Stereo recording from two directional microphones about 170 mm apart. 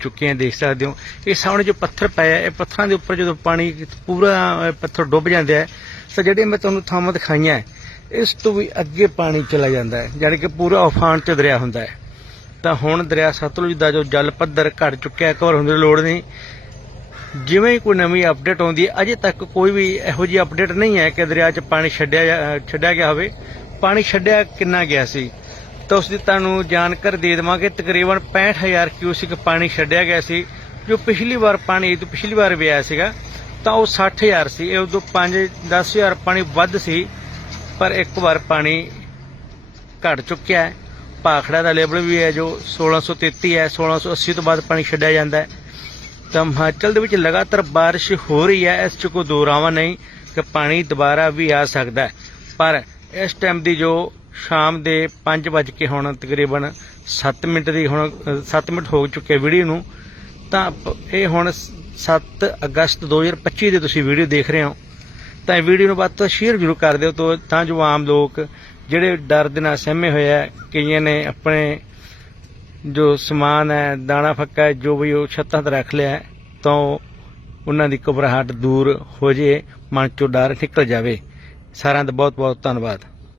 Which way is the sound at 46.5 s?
Centre (ahead or behind).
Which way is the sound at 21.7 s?
5° right (ahead or behind).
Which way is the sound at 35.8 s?
15° right (ahead or behind).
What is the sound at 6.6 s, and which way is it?
Speech, 25° right (ahead or behind).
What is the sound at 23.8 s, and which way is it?
Speech, 15° left (ahead or behind).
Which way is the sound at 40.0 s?
Centre (ahead or behind).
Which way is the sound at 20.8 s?
15° right (ahead or behind).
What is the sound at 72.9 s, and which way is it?
Speech, centre (ahead or behind).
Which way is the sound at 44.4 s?
5° right (ahead or behind).